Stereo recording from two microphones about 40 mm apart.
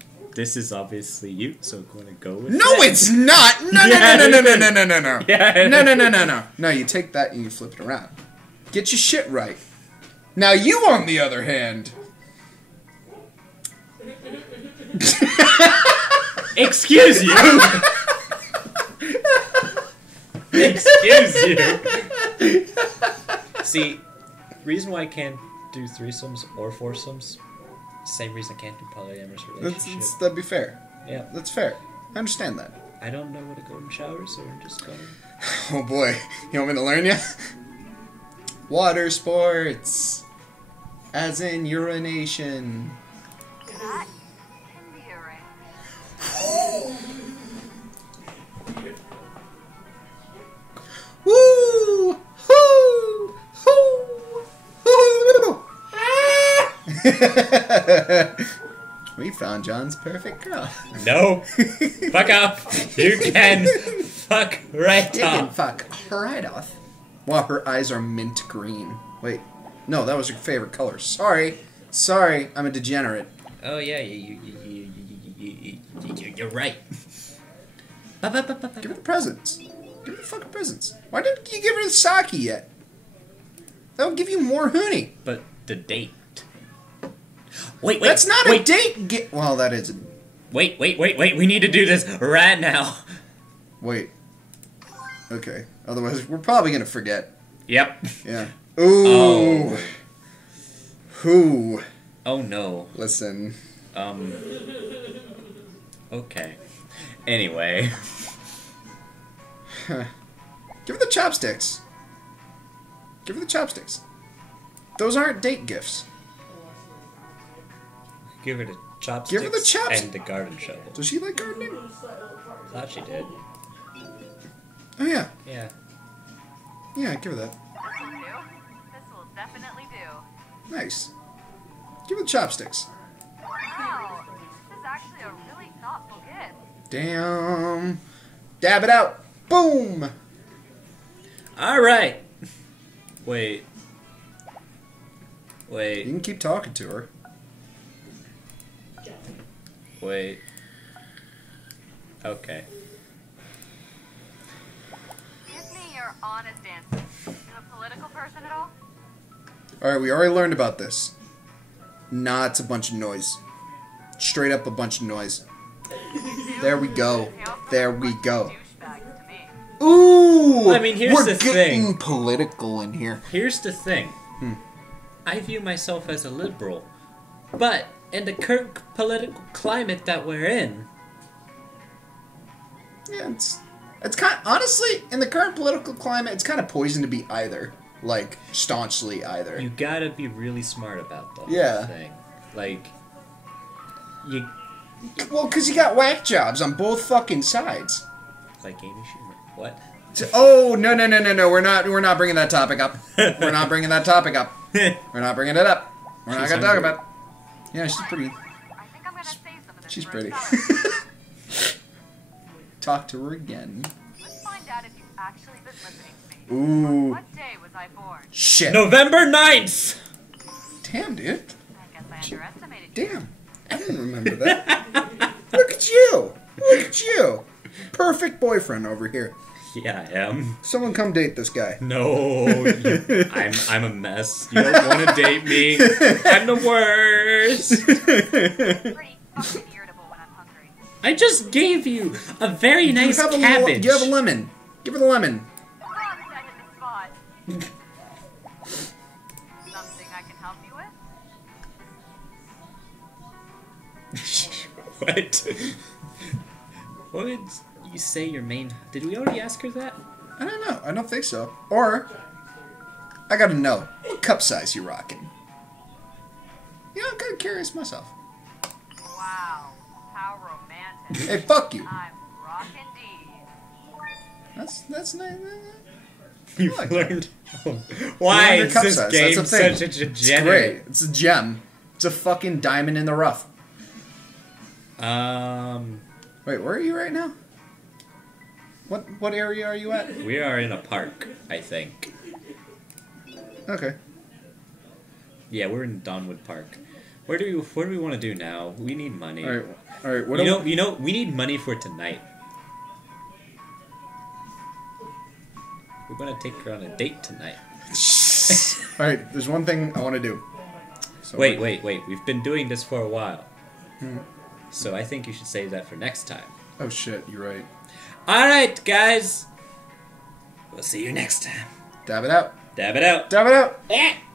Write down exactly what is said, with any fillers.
This is obviously you, so I'm going to go with No, it. it's not! No, yeah, no, no, no, no, no, no, no, no. Yeah. No, no, no, no, no. No, you take that and you flip it around. Get your shit right. Now you, on the other hand... Excuse you! Excuse you! See, reason why I can't do threesomes or foursomes, same reason I can't do polyamorous relationships. That's, that's, that'd be fair. Yeah. That's fair. I understand that. I don't know what a golden shower is, so I'm just going... Oh boy. You want me to learn you? Water sports. As in urination. Woo! Hoo! Hoo! Hoo! We found John's perfect girl. No. Fuck off. You can fuck right you off. You can fuck right off. Wow, her eyes are mint green. Wait. No, that was your favorite color. Sorry. Sorry, I'm a degenerate. Oh, yeah, you, you, you, you, you, you, you're right. Give her the presents. Give her the fucking presents. Why didn't you give her the sake yet? That'll give you more honey. But the date. Wait, wait. That's not wait. a date. Get well, that is. A... Wait, wait, wait, wait. We need to do this right now. Wait. Okay. Otherwise, we're probably gonna forget. Yep. Yeah. Ooh. Oh. Who? Oh no. Listen. Um. Okay. Anyway. Huh. Give her the chopsticks. Give her the chopsticks. Those aren't date gifts. Give her the chopsticks. Give her the chopsticks and the garden shovel. Does she like gardening? I thought she did. Oh yeah. Yeah. Yeah, give her that. This will definitely do. Nice. Give her the chopsticks. Wow, this is actually a really thoughtful gift. Damn. Dab it out. Boom. All right. Wait. Wait. You can keep talking to her. Wait. Okay. Give me your honest answer. You a political person at all? Alright, we already learned about this. Nah, it's a bunch of noise. Straight up a bunch of noise. There we go. There we go. Ooh! I mean, here's we're the thing. We're getting political in here. Here's the thing. Hmm. I view myself as a liberal. But in the current political climate that we're in, Yeah, it's it's kind of, honestly, in the current political climate, it's kind of poison to be either. Like, staunchly either. You gotta be really smart about the whole yeah. thing. Like, you... Well, because you got whack jobs on both fucking sides. Like Amy Schumer. What? Oh, no, no, no, no, no. We're not, we're not bringing that topic up. We're not bringing that topic up. We're not bringing it up. We're she's not going to talk about it. Yeah, she's pretty. She's pretty. Talk to her again. Let's find out if you've actually been listening to me. Ooh. What day was I born? Shit. November ninth! Damn, dude. I guess I underestimated you. Damn. I didn't remember that. Look at you. Look at you. Perfect boyfriend over here. Yeah, I am. Someone come date this guy. No. You, I'm, I'm a mess. You don't want to date me. I'm the worst. Pretty fucking irritable when I'm hungry. I just gave you a very nice you cabbage. A, you have a lemon. Give her the lemon. Something I can help you with? What? What did you say your main... Did we already ask her that? I don't know. I don't think so. Or, I gotta know, what cup size you rocking? You know, I'm kind of curious myself. Wow. How romantic. Hey, fuck you. I'm rockin' D. That's, that's nice. You've like learned... Oh. Why is this size. game such a degenerate? It's great. It's a gem. It's a fucking diamond in the rough. Um... Wait, where are you right now? What what area are you at? We are in a park, I think. Okay. Yeah, we're in Donwood Park. Where do we what do we want to do now? We need money. All right, all right. What you know, we... you know, we need money for tonight. We're gonna take her on a date tonight. All right, there's one thing I want to do. So wait, wait, wait. We've been doing this for a while. Hmm. So I think you should save that for next time. Oh shit, you're right. Alright, guys. We'll see you next time. Dab it out. Dab it out. Dab it out. Eh.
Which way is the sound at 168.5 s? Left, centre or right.
Centre.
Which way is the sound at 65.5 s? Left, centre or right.
Left.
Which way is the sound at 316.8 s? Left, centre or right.
Centre.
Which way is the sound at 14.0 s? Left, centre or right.
Left.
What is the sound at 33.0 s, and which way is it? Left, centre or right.
Speech, right.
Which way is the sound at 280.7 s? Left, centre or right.
Left.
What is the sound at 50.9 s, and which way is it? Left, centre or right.
Music, centre.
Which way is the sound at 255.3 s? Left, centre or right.
Centre.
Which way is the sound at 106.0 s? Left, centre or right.
Centre.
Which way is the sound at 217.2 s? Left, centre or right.
Centre.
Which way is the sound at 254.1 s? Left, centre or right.
Centre.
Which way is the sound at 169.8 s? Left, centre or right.
Left.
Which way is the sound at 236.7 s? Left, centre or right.
Centre.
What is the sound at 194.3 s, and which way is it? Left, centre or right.
Speech, centre.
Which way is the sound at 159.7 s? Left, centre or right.
Centre.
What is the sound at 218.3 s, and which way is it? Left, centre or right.
Speech, left.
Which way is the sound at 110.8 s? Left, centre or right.
Centre.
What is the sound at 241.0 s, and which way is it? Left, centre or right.
A woman's voice, centre.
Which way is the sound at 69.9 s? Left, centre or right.
Centre.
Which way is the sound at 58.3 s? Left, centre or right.
Left.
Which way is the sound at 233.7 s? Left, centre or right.
Centre.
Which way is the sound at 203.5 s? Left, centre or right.
Left.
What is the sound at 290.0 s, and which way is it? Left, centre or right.
Speech, left.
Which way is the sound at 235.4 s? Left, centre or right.
Centre.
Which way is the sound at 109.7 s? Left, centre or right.
Centre.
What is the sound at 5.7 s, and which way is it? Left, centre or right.
Speech, centre.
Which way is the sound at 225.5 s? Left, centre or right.
Left.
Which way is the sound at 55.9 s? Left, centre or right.
Centre.